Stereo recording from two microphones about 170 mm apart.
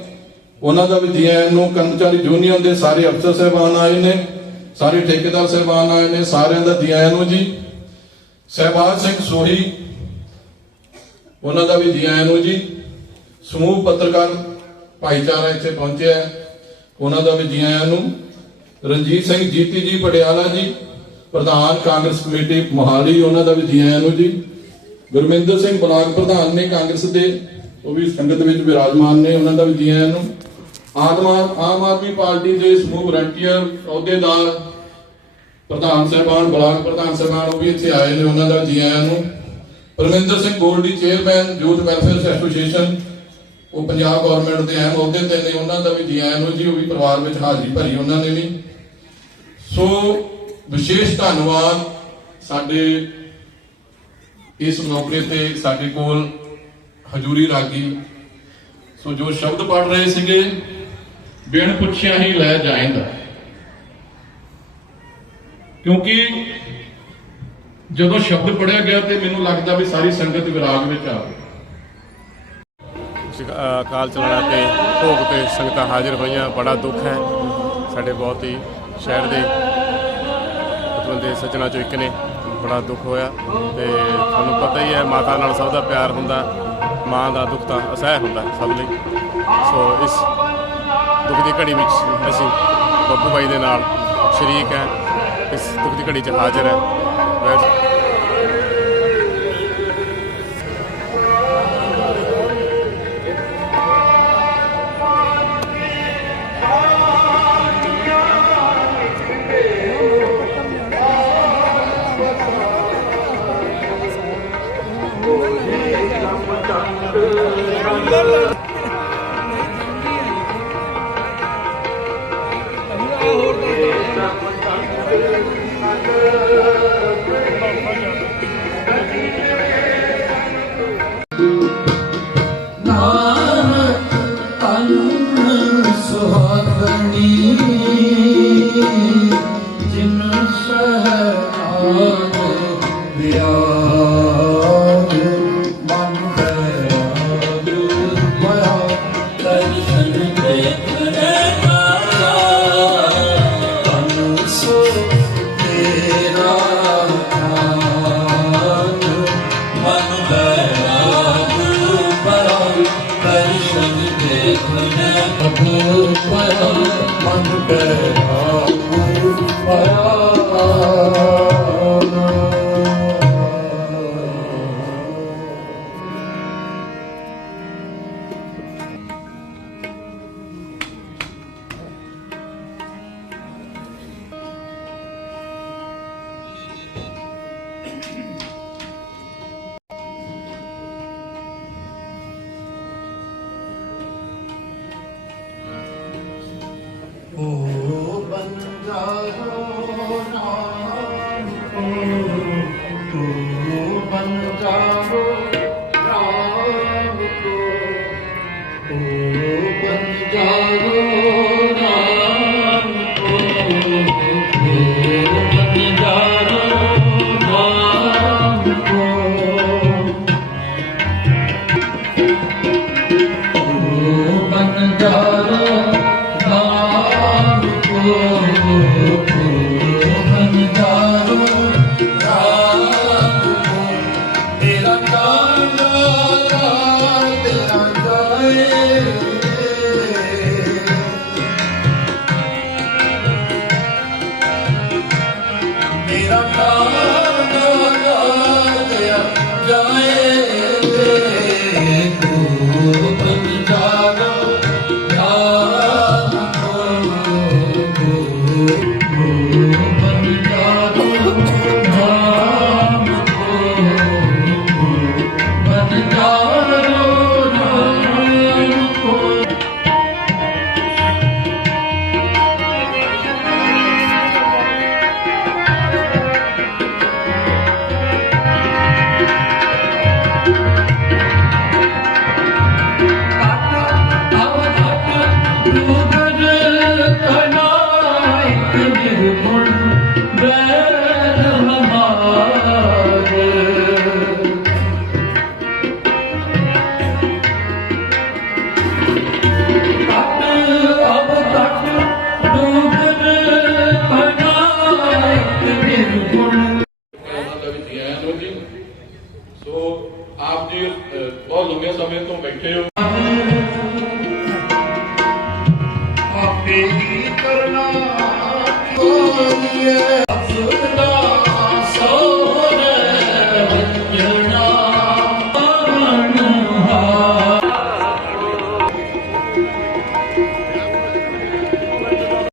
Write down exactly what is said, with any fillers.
ਉਹਨਾਂ ਦਾ ਵੀ ਜੀ ਆਇਆਂ ਨੂੰ। ਕਰਮਚਾਰੀ ਯੂਨੀਅਨ ਦੇ ਸਾਰੇ ਅਫਸਰ ਸਾਹਿਬਾਨ ਆਏ ਨੇ, ਸਾਰੇ ਠੇਕੇਦਾਰ ਸਾਹਿਬਾਨ ਆਏ ਨੇ, ਸਾਰਿਆਂ ਦਾ ਜੀ ਆਇਆਂ ਨੂੰ ਜੀ। ਸਹਿਬਾਜ ਸਿੰਘ ਸੋਹੀ ਉਹਨਾਂ ਦਾ ਵੀ ਜੀ ਆਇਆਂ ਨੂੰ ਜੀ। ਸਮੂਹ ਪੱਤਰਕਾਰ ਭਾਈਚਾਰਾ ਇੱਥੇ ਪਹੁੰਚਿਆ, ਉਹਨਾਂ ਦਾ ਵੀ ਜੀ ਆਇਆਂ ਨੂੰ। ਰਣਜੀਤ ਸਿੰਘ ਜੀਤੀ ਜੀ ਪਟਿਆਲਾ ਜੀ, ਪ੍ਰਧਾਨ ਕਾਂਗਰਸ ਕਮੇਟੀ ਮੋਹਾਲੀ, ਉਹਨਾਂ ਦਾ ਵੀ ਜੀ ਆਇਆਂ ਨੂੰ ਜੀ। ਗੁਰਮਿੰਦਰ ਸਿੰਘ ਬਲਾਕ ਪ੍ਰਧਾਨ ਨੇ ਕਾਂਗਰਸ ਦੇ, ਉਹ ਵੀ ਸੰਗਤ ਵਿੱਚ ਵਿਰਾਜਮਾਨ ਨੇ, ਉਹਨਾਂ ਦਾ ਵੀ ਜੀ ਆਇਆਂ ਨੂੰ। ਆਮ ਆਮ ਆਦਮੀ ਪਾਰਟੀ ਦੇ ਸਮੂਹ ਵਲੰਟੀਅਰ, ਅਹੁਦੇਦਾਰ, ਪ੍ਰਧਾਨ ਸਾਹਿਬਾਨ, ਬਲਾਕ ਪ੍ਰਧਾਨ ਸਾਹਿਬਾਨ, ਉਹ ਵੀ ਇੱਥੇ ਆਏ ਨੇ, ਉਹਨਾਂ ਦਾ ਜੀ ਆਇਆਂ ਨੂੰ। Parminder Singh Goldy chairman youth welfare association, ਉਹ ਪੰਜਾਬ ਗੌਰਮੈਂਟ ਦੇ ਅਹਿਮ ਅਹੁਦੇ ਤੇ ਨੇ, ਉਹਨਾਂ ਦਾ ਵੀ ਜੀ ਆਇਆਂ ਨੂੰ ਜੀ। ਉਹ ਵੀ ਪਰਿਵਾਰ ਵਿੱਚ ਹਾਜ਼ਰੀ ਭਰੀ ਉਹਨਾਂ ਨੇ ਵੀ। ਸੋ ਵਿਸ਼ੇਸ਼ ਧੰਨਵਾਦ ਸਾਡੇ ਇਸ ਮੌਕੇ ਤੇ ਸਾਡੇ ਕੋਲ ਹਜੂਰੀ ਰਾਗੀ ਸੋ ਜੋ ਸ਼ਬਦ ਪੜ ਰਹੇ ਸੀਗੇ, ਬਿਨ ਪੁੱਛਿਆ ਹੀ ਲੈ ਜਾਏਂਦਾ, ਕਿਉਂਕਿ ਜਦੋਂ ਸ਼ਬਦ ਪੜਿਆ ਗਿਆ ਤੇ ਮੈਨੂੰ ਲੱਗਦਾ ਵੀ ਸਾਰੀ ਸੰਗਤ ਵਿਰਾਗ ਵਿੱਚ ਆ ਗਈ। ਅਕਾਲ ਚਲਾਣਾ ਤੇ ਭੋਗ ਤੇ ਸੰਗਤਾਂ ਹਾਜ਼ਰ ਹੋਈਆਂ, ਬੜਾ ਦੁੱਖ ਹੈ। ਸਾਡੇ ਬਹੁਤ ਹੀ ਸ਼ਹਿਰ ਦੇ ਬੰਦੇ ਸੱਜਣਾ ਚੋਂ ਇੱਕ ਨੇ, ਬੜਾ ਦੁੱਖ ਹੋਇਆ। ਤੇ ਤੁਹਾਨੂੰ ਪਤਾ ਹੀ ਹੈ ਮਾਤਾ ਨਾਲ ਸਭ ਦਾ ਪਿਆਰ ਹੁੰਦਾ, ਮਾਂ ਦਾ ਦੁੱਖ ਤਾਂ ਅਸਹਿ ਹੁੰਦਾ ਸਭ ਲਈ। ਸੋ ਇਸ ਦੁੱਖ ਦੀ ਘੜੀ ਵਿੱਚ ਅਸੀਂ ਬੱਬੂ ਬਾਈ ਦੇ ਨਾਲ ਸ਼ਰੀਕ ਹੈ, ਇਸ ਦੁੱਖ ਦੀ ਘੜੀ 'ਚ ਹਾਜ਼ਰ ਹੈ।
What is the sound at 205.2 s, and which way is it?
Tabla, 75° left (ahead or behind).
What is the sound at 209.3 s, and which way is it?
Music, 75° left (ahead or behind).